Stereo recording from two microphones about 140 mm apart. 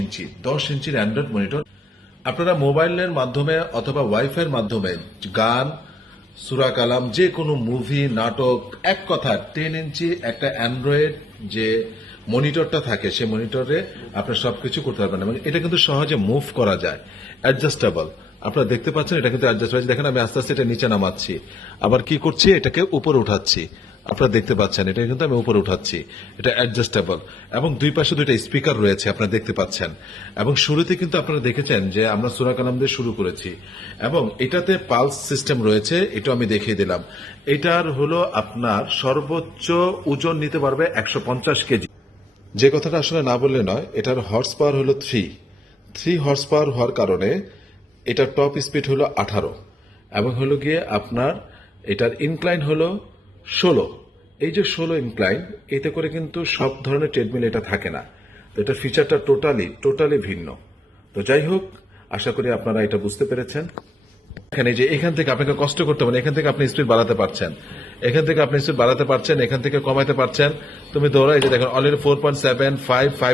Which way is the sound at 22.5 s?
10° left (ahead or behind).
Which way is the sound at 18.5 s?
15° left (ahead or behind).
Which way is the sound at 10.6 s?
10° left (ahead or behind).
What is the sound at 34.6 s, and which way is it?
Speech, 5° left (ahead or behind).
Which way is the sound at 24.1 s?
15° left (ahead or behind).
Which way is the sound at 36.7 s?
Centre (ahead or behind).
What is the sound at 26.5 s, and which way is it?
A man's voice, 50° left (ahead or behind).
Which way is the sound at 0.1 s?
Centre (ahead or behind).